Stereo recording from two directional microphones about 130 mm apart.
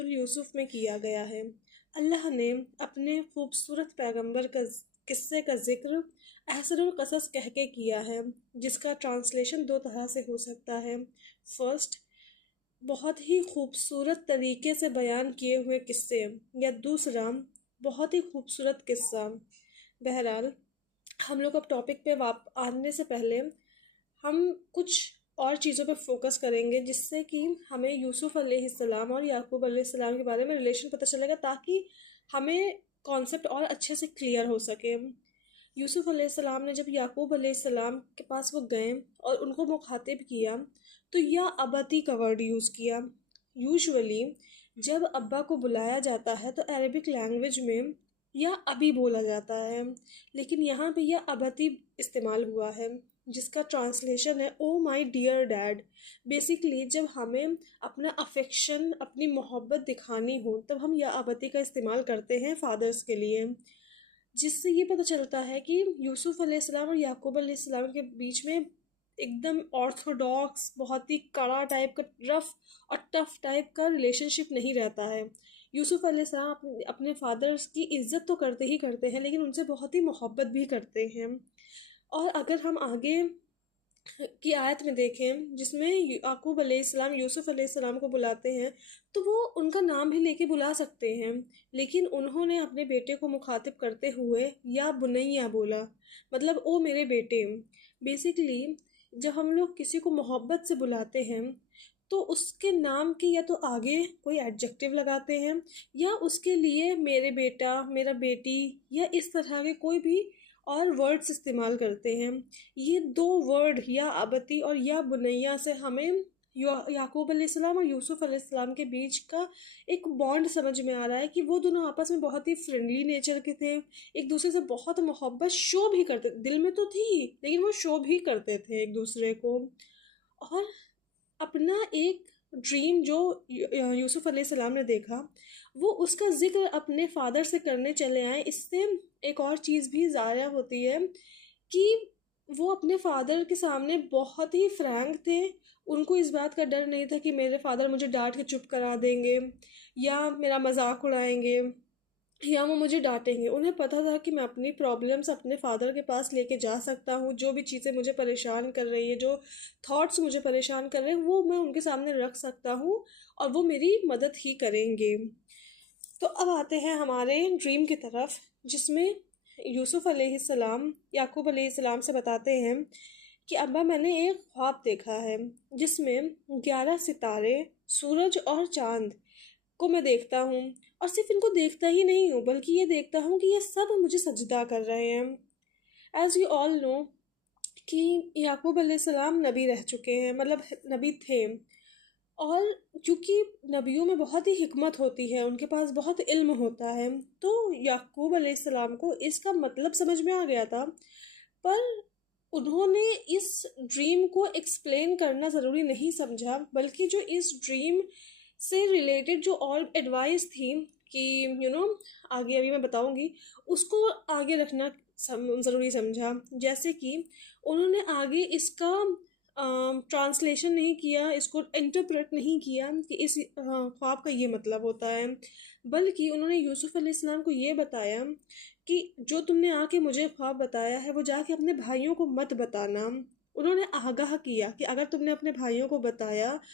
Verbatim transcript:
यूसुफ में किया गया है। अल्लाह ने अपने खूबसूरत पैगंबर का किस्से का जिक्र अहसनुल क़सस कह के किया है, जिसका ट्रांसलेशन दो तरह से हो सकता है। फर्स्ट, बहुत ही खूबसूरत तरीके से बयान किए हुए किस्से, या दूसरा बहुत ही खूबसूरत किस्सा। बहरहाल हम लोग अब टॉपिक पे वाप आने से पहले हम कुछ और चीज़ों पे फोकस करेंगे, जिससे कि हमें यूसुफ अलैहिस्सलाम और याकूब अलैहिस्सलाम के बारे में रिलेशन पता चलेगा, ताकि हमें कॉन्सेप्ट और अच्छे से क्लियर हो सके। यूसुफ अलैहिस्सलाम ने जब याकूब अलैहिस्सलाम के पास वो गए और उनको मुखातिब किया तो या अबती का वर्ड यूज़ किया। यूजुअली जब अब्बा को बुलाया जाता है तो अरबिक लैंग्वेज में या अभी बोला जाता है, लेकिन यहाँ पे या अबती इस्तेमाल हुआ है, जिसका ट्रांसलेशन है ओ माई डियर डैड। बेसिकली जब हमें अपना अफेक्शन, अपनी मोहब्बत दिखानी हो तब हम या अबती का इस्तेमाल करते हैं फादर्स के लिए, जिससे ये पता चलता है कि यूसुफ अलैहिस्सलाम और याकूब अलैहिस्सलाम के बीच में एकदम ऑर्थोडॉक्स, बहुत ही कड़ा टाइप का, रफ और टफ टाइप का रिलेशनशिप नहीं रहता है। यूसुफ अलैहिस्सलाम अपने अपने फादर्स की इज़्ज़त तो करते ही करते हैं, लेकिन उनसे बहुत ही मोहब्बत भी करते हैं। और अगर हम आगे की आयत में देखें जिसमें याकूब अलैहिस्सलाम यूसुफ अलैहिस्सलाम को बुलाते हैं, तो वो उनका नाम भी लेके बुला सकते हैं, लेकिन उन्होंने अपने बेटे को मुखातिब करते हुए या बुनैया बोला, मतलब ओ मेरे बेटे। बेसिकली जब हम लोग किसी को मोहब्बत से बुलाते हैं तो उसके नाम के या तो आगे कोई एडजेक्टिव लगाते हैं, या उसके लिए मेरे बेटा, मेरा बेटी, या इस तरह के कोई भी और वर्ड्स इस्तेमाल करते हैं। ये दो वर्ड या अबती और या बुनैया से हमें याकूब अलैहिस्सलाम और यूसुफ अलैहिस्सलाम के बीच का एक बॉन्ड समझ में आ रहा है कि वो दोनों आपस में बहुत ही फ्रेंडली नेचर के थे, एक दूसरे से बहुत मोहब्बत शो भी करते, दिल में तो थी लेकिन वो शो भी करते थे एक दूसरे को। और अपना एक ड्रीम जो यूसुफ अलैहिस्सलाम ने देखा वो उसका जिक्र अपने फादर से करने चले आए। इससे एक और चीज़ भी ज़ाहिर होती है कि वो अपने फादर के सामने बहुत ही फ्रैंक थे। उनको इस बात का डर नहीं था कि मेरे फादर मुझे डांट के चुप करा देंगे या मेरा मजाक उड़ाएंगे या वो मुझे डांटेंगे। उन्हें पता था कि मैं अपनी प्रॉब्लम्स अपने फादर के पास लेके जा सकता हूँ। जो भी चीज़ें मुझे परेशान कर रही है, जो थॉट्स मुझे परेशान कर रहे हैं, वो मैं उनके सामने रख सकता हूँ और वो मेरी मदद ही करेंगे। तो अब आते हैं हमारे ड्रीम की तरफ, जिसमें यूसुफ अलैहिस्सलाम याकूब अलैहिस्सलाम से बताते हैं कि अब्बा मैंने एक ख्वाब देखा है जिसमें ग्यारह सितारे, सूरज और चाँद को मैं देखता हूँ, और सिर्फ इनको देखता ही नहीं हूँ बल्कि ये देखता हूँ कि ये सब मुझे सजदा कर रहे हैं। एज़ यू ऑल नो कि याकूब अलैहिस्सलाम नबी रह चुके हैं, मतलब नबी थे, और क्योंकि नबियों में बहुत ही हिकमत होती है, उनके पास बहुत इल्म होता है, तो याकूब अलैहिस्सलाम को इसका मतलब समझ में आ गया था। पर उन्होंने इस ड्रीम को एक्सप्लेन करना ज़रूरी नहीं समझा, बल्कि जो इस ड्रीम से रिलेटेड जो और एडवाइस थी कि यू नो आगे अभी मैं बताऊंगी, उसको आगे रखना ज़रूरी समझा। जैसे कि उन्होंने आगे इसका ट्रांसलेशन uh, नहीं किया, इसको इंटरप्रेट नहीं किया कि इस ख्वाब uh, का ये मतलब होता है, बल्कि उन्होंने यूसुफ अलैहिस्सलाम को ये बताया कि जो तुमने आके मुझे ख्वाब बताया है वो जाके अपने भाइयों को मत बताना। उन्होंने आगाह किया कि अगर तुमने अपने भाइयों को बताया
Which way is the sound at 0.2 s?
40° left (ahead or behind).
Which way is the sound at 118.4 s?
40° left (ahead or behind).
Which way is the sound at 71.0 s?
40° left (ahead or behind).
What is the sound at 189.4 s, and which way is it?
A woman's voice, 45° left (ahead or behind).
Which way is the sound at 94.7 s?
40° left (ahead or behind).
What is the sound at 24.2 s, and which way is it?
A woman's voice, 35° left (ahead or behind).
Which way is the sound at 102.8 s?
40° left (ahead or behind).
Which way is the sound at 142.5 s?
35° left (ahead or behind).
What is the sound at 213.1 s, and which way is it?
Speech, 35° left (ahead or behind).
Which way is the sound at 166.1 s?
40° left (ahead or behind).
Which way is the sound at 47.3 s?
45° left (ahead or behind).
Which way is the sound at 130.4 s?
35° left (ahead or behind).